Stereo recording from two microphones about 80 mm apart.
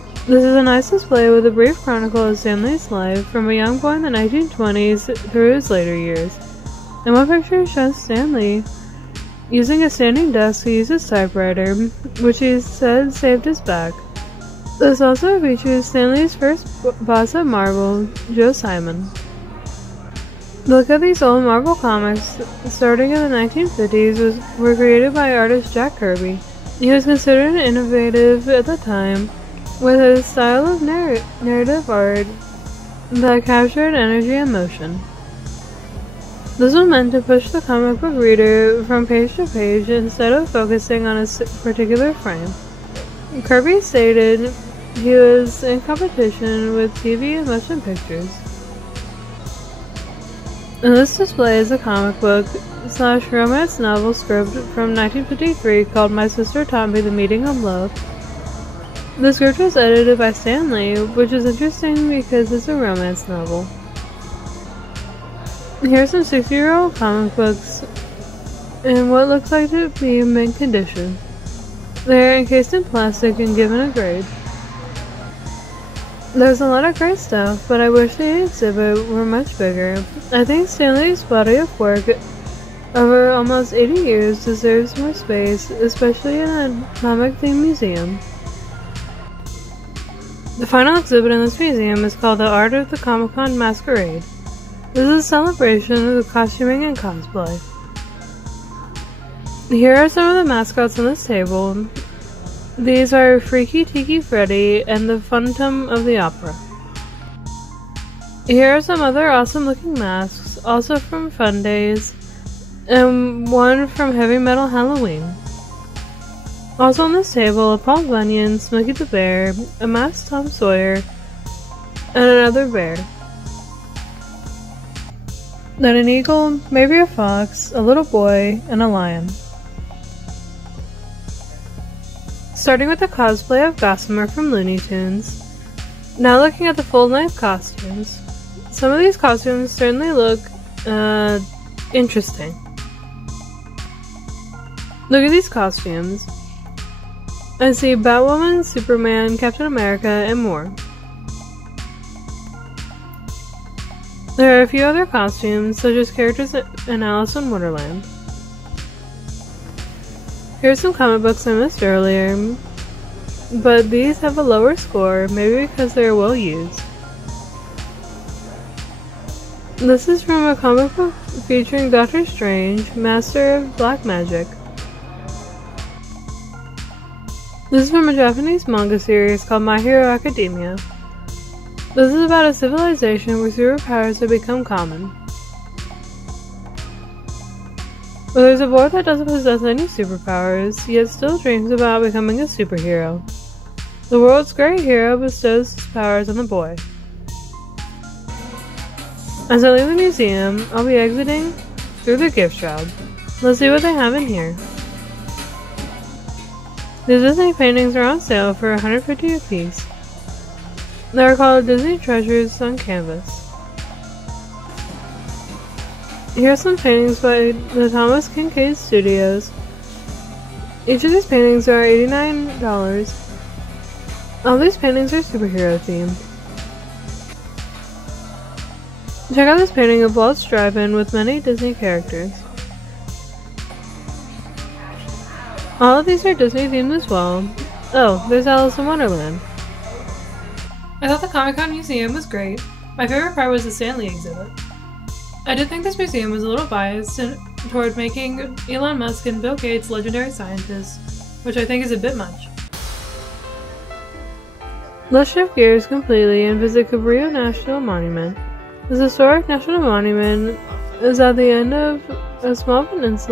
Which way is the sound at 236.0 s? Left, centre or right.
Left.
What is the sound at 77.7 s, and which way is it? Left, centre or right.
Speech, right.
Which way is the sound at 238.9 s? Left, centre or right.
Centre.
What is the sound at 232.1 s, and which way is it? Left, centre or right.
Speech, centre.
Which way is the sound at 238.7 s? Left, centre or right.
Centre.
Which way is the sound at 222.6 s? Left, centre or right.
Centre.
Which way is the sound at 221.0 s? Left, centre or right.
Left.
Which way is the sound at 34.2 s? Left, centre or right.
Centre.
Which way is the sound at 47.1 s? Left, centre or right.
Right.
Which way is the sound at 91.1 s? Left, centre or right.
Right.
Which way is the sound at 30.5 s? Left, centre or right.
Centre.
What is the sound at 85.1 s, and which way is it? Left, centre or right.
Speech, right.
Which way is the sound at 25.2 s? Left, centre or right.
Right.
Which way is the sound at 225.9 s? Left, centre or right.
Right.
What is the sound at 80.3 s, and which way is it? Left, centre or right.
Speech, left.